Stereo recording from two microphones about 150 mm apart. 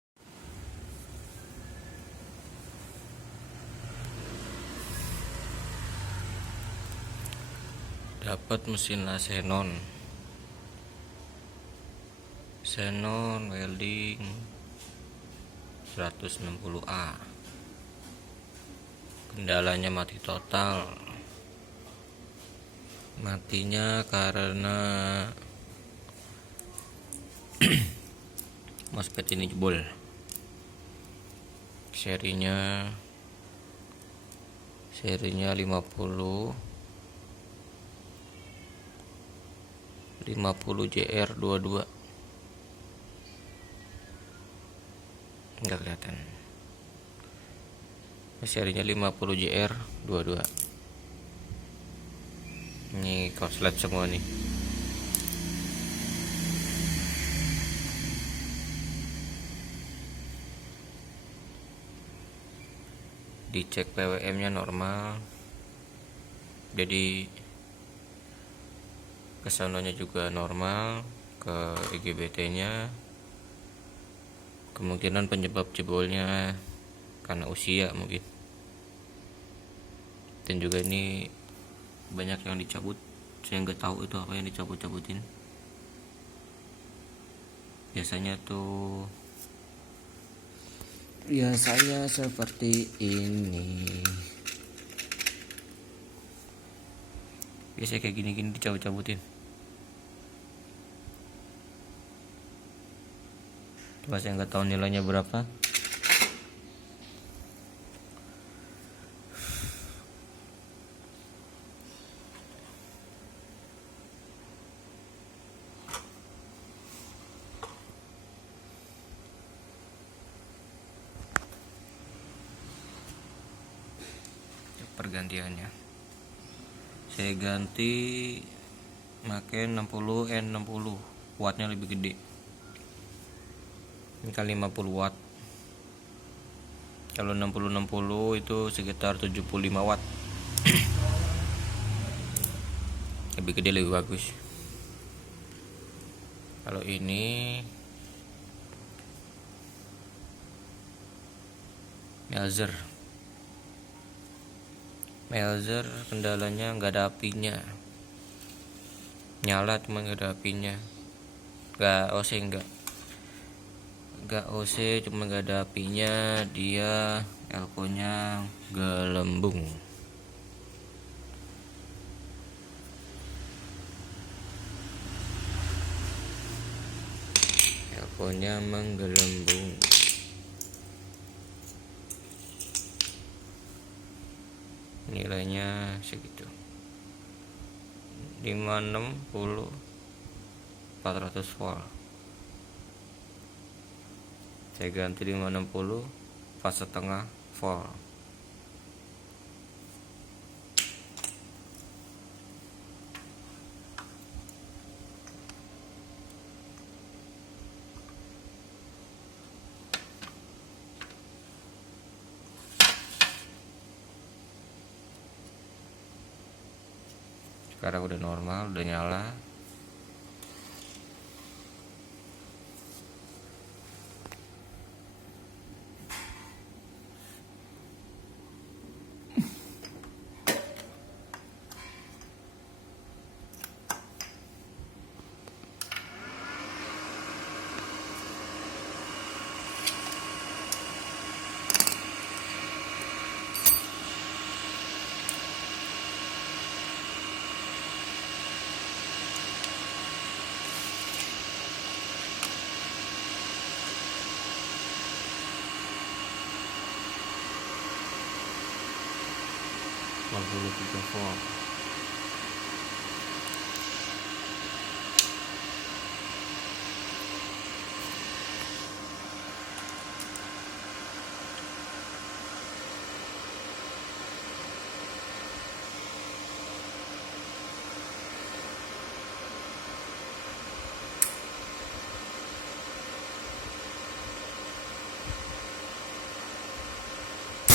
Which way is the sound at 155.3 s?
5° left (ahead or behind).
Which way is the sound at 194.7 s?
15° left (ahead or behind).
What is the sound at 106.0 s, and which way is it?
Dishes, 90° left.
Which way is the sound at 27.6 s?
5° left (ahead or behind).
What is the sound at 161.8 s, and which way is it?
Speech, 5° left (ahead or behind).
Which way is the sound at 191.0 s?
5° left (ahead or behind).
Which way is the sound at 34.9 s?
25° left (ahead or behind).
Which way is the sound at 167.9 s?
10° left (ahead or behind).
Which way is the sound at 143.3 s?
5° left (ahead or behind).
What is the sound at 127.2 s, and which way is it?
A man's voice, 5° left (ahead or behind).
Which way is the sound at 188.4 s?
5° left (ahead or behind).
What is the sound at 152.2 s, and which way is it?
Speech, centre (ahead or behind).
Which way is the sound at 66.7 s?
5° left (ahead or behind).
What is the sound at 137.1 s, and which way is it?
Speech, 5° left (ahead or behind).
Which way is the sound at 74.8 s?
15° right (ahead or behind).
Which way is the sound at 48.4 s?
15° left (ahead or behind).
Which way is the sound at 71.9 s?
Centre (ahead or behind).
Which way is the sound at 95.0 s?
90° left.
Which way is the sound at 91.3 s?
20° left (ahead or behind).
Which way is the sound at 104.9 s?
Centre (ahead or behind).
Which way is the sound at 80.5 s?
Centre (ahead or behind).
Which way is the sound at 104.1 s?
15° left (ahead or behind).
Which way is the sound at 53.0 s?
10° left (ahead or behind).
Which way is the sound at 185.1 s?
5° left (ahead or behind).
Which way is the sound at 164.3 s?
10° left (ahead or behind).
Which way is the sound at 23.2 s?
25° right (ahead or behind).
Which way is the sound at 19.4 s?
Centre (ahead or behind).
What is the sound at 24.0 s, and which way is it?
Mantra, 20° right (ahead or behind).